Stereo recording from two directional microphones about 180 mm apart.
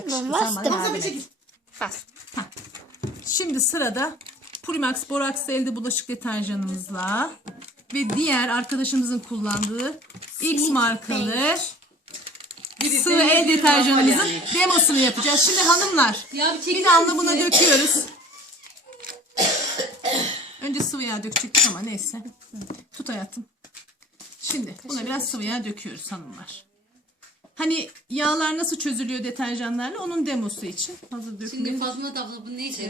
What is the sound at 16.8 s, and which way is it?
Speech, 10° left (ahead or behind).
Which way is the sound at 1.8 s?
5° left (ahead or behind).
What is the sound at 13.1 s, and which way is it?
Speech, 10° left (ahead or behind).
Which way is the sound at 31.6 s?
55° right (ahead or behind).